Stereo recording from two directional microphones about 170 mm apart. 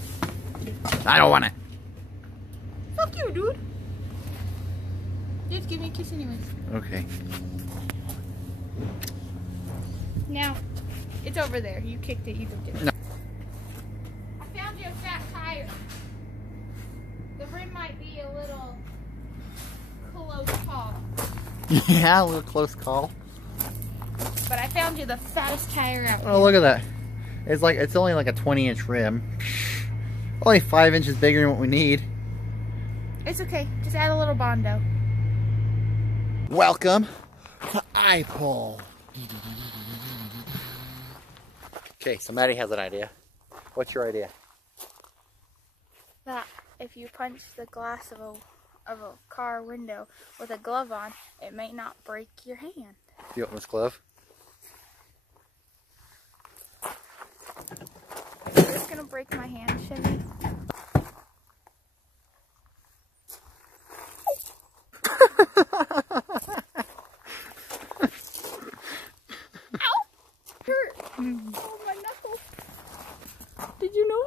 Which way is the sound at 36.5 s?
Centre (ahead or behind).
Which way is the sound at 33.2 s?
15° right (ahead or behind).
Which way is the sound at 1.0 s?
10° left (ahead or behind).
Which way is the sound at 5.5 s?
10° right (ahead or behind).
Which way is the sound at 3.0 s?
10° right (ahead or behind).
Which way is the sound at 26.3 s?
15° left (ahead or behind).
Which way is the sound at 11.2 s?
5° right (ahead or behind).